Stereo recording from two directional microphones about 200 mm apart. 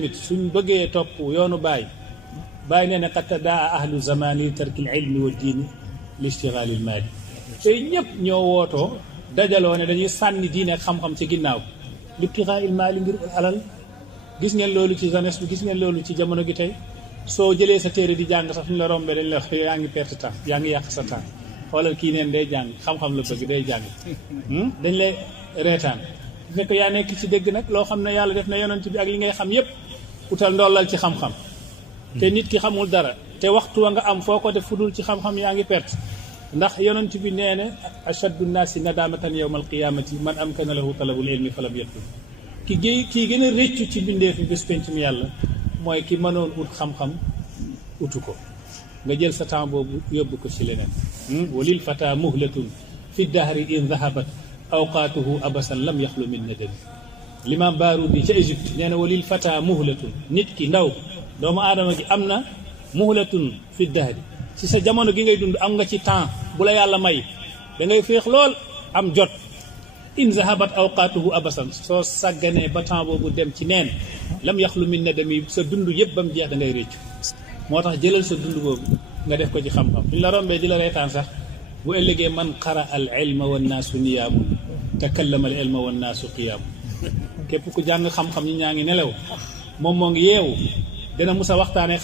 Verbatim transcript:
nit suñ bëggee topp yoonu baay baay nee na qad tadaa ahlu zamani tarkil ilmi wa diini li ishtighaalil maali tey ñëpp ñoo wootoo dajaloo ne dañuy sànni diine xam-xam ci ginnaaw li ibtighaa'il maali ngir alal. gis ngeen loolu ci jeunesse bi gis ngeen loolu ci jamono gi tey soo jëlee sa téere di jàng sax suñu la rombee dañ la wax yaa ngi perte temps yaa ngi yàq sa temps xoolal kii neen day jàng xam-xam la bëgg day jàng dañ lay reetaan bu fekk yaa nekk ci dégg nag loo xam ne yàlla def na yonent bi ak li ngay xam yépp utal ndollal ci xam-xam te nit ki xamul dara te waxtu wa nga am foo ko def fu dul ci xam-xam yaa ngi perte ndax yonent bi nee na ashaddu nnaasi nadaamatan yawma alqiyamati man amkana lahu talabul ilmi falam yatlub ki gé kii gën a réccu ci bindeef bi bés penc mi yàlla mooy ki mënoon ut xam-xam utu ko nga jël sa temps boobu yóbbu ko ci leneen walil fata muhlatun fi dahri in dhahabat awqaatuhu abasan lam yaxlu min nadami l'imam Baroudi ca Égypte nee na walil fata muhlatun nit ki ndaw doomu aadama gi am na muhlatun fi dahri ci sa jamono gi ngay dund am nga ci temps bu la yàlla may da ngay féex lool am jot in zahabat awqaatuhu abasan soo sàgganee ba temps boobu dem ci neen lam yaxlu min nadami sa dund yëpp ba mu jeex da ngay réccu moo tax jëlal sa dund boobu nga def ko ci xam-xam buñ la rombee di la reetaan sax bu ëllëgee man qara al ilma wan naasu niyaamu takallama al ilma wan naasu qiyaamu képp ku jàng xam-xam ñi ñaa ngi nelaw moom moo ngi yeewu dina musa waxtaanee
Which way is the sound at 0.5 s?
25° right (ahead or behind).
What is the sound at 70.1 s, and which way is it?
A man's voice, 30° right (ahead or behind).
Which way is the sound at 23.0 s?
25° right (ahead or behind).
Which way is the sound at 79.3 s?
25° right (ahead or behind).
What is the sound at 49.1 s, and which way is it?
A man's voice, 30° right (ahead or behind).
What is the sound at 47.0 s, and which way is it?
A man's voice, 30° right (ahead or behind).